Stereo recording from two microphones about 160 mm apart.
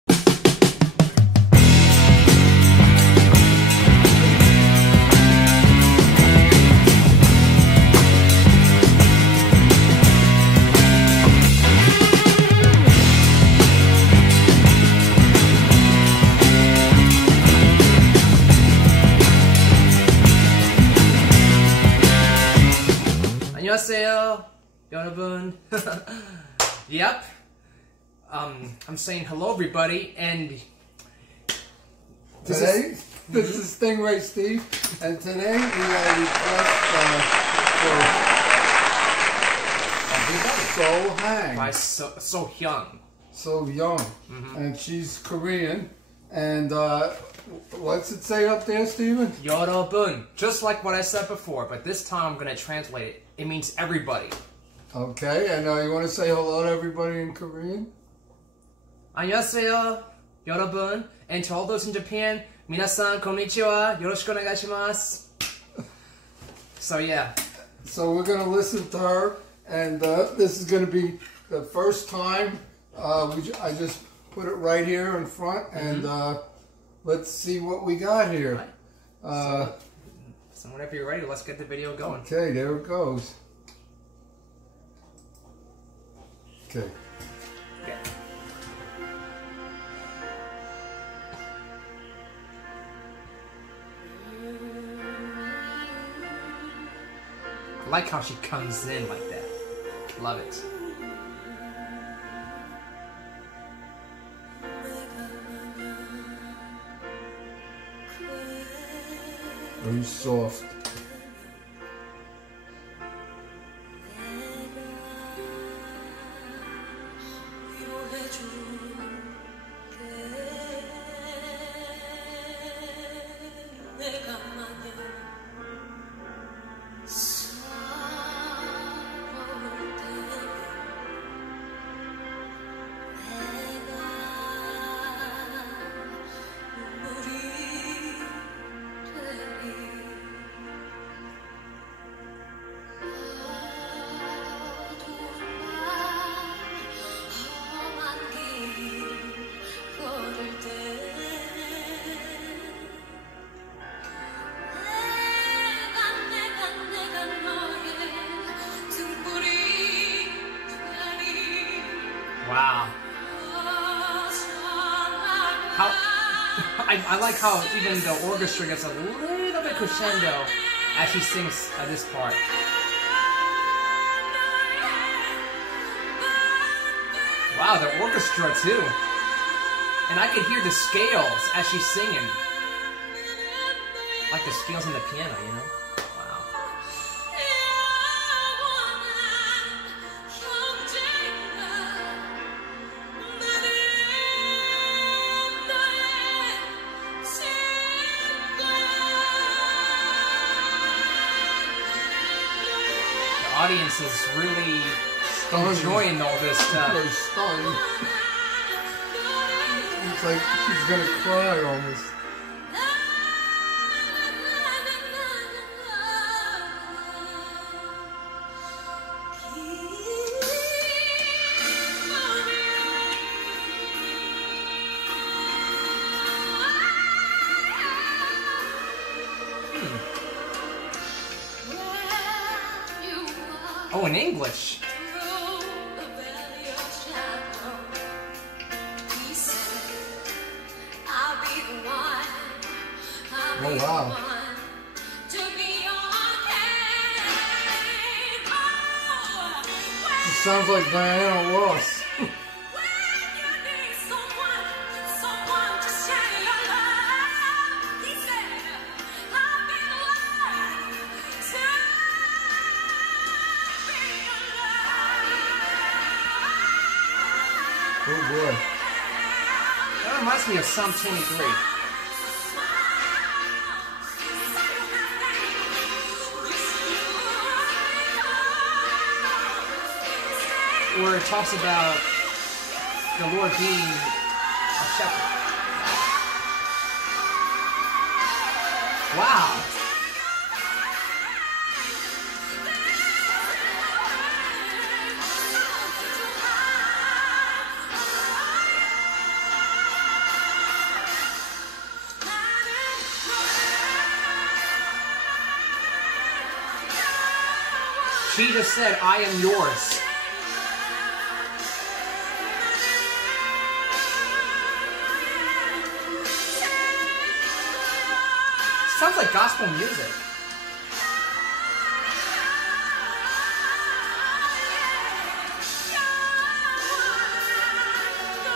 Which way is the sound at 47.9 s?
Centre (ahead or behind).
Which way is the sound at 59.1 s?
15° left (ahead or behind).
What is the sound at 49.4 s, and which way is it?
Speech, 15° left (ahead or behind).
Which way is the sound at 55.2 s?
Centre (ahead or behind).